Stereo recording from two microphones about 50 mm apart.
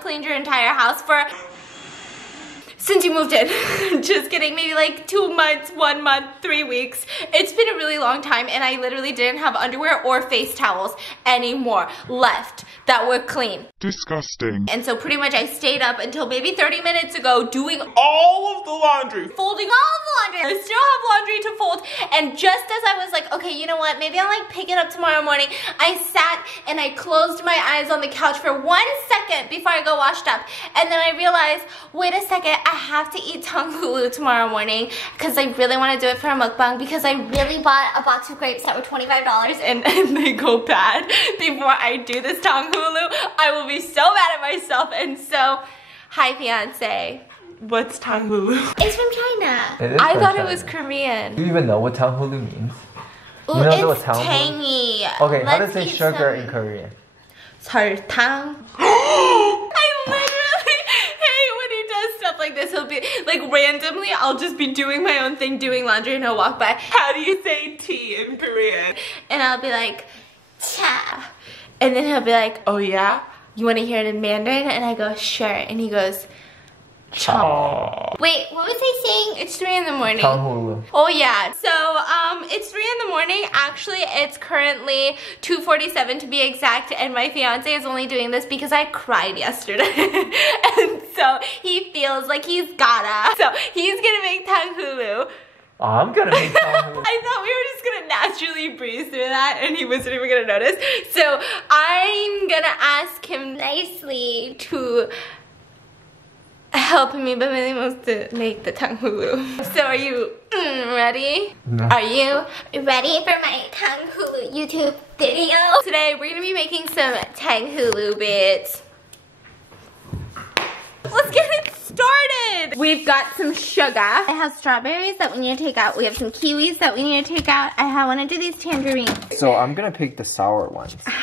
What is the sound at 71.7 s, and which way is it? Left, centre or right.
Speech, left.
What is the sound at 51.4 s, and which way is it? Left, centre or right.
Speech, right.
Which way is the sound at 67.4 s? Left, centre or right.
Left.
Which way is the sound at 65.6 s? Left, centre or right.
Centre.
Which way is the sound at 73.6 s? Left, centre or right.
Centre.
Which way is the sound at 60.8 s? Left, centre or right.
Centre.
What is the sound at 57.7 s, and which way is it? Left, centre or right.
Speech, centre.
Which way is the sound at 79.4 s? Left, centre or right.
Centre.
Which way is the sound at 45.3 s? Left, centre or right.
Centre.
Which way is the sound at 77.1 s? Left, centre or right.
Right.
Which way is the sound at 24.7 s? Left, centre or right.
Centre.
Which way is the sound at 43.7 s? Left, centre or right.
Centre.